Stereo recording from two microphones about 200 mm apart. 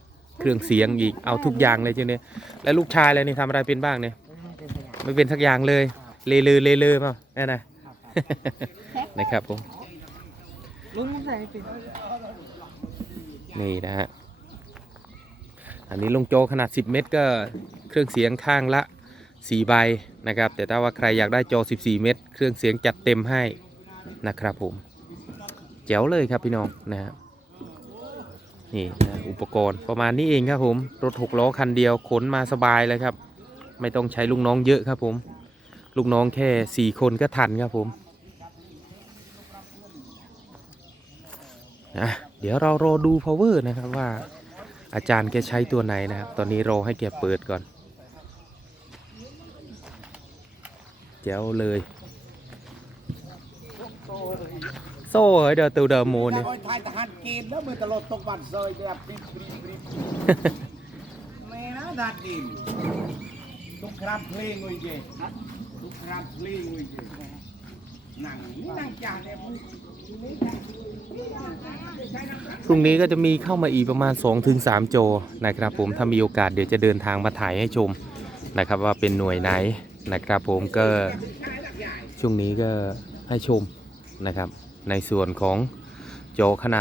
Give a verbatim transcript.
เครื่องเสียงอีกเอาทุกอย่างเลยทีนี้แล้วลูกชายอะไรนี่ทำอะไรเป็นบ้างเนี่ยไม่เป็นสักอย่างเลยเลลือเลลือเปล่าแน่นะนะครับผมนี่นะฮะอันนี้ลงโจขนาดสิบเมตรก็เครื่องเสียงข้างละสี่ใบนะครับแต่ถ้าว่าใครอยากได้จอสิบสี่เมตรเครื่องเสียงจัดเต็มให้นะครับผมแจ๋วเลยครับพี่น้องนะครับนี่นะอุปกรณ์ประมาณนี้เองครับผมรถหกล้อคันเดียวขนมาสบายเลยครับไม่ต้องใช้ลูกน้องเยอะครับผมลูกน้องแค่สี่คนก็ทันครับผมนะเดี๋ยวเรารอดู power นะครับว่าอาจารย์แกใช้ตัวไหนนะครับตอนนี้รอให้แกเปิดก่อนแจ๋วเลยโซ่เดี๋ยวตัวเดิมโมเนี่ยไม่นะดัดดิทุกครั้งเพลงเลยเจ้ทุกครั้งเพลงเลยเจ้หนังนี่หนังจานเนี่ยพรุ่งนี้ก็จะมีเข้ามาอีกประมาณ สองถึงสาม โจนะครับผมถ้ามีโอกาสเดี๋ยวจะเดินทางมาถ่ายให้ชมนะครับว่าเป็นหน่วยไหนนะครับผมก็ช่วงนี้ก็ให้ชมนะครับในส่วนของโจขนาด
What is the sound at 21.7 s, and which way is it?
Speech, centre (ahead or behind).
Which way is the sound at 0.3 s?
5° right (ahead or behind).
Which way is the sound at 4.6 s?
10° left (ahead or behind).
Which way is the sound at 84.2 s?
15° left (ahead or behind).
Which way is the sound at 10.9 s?
60° right (ahead or behind).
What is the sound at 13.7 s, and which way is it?
Speech, 20° right (ahead or behind).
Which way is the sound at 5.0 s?
Centre (ahead or behind).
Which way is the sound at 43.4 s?
5° right (ahead or behind).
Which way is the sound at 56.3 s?
25° right (ahead or behind).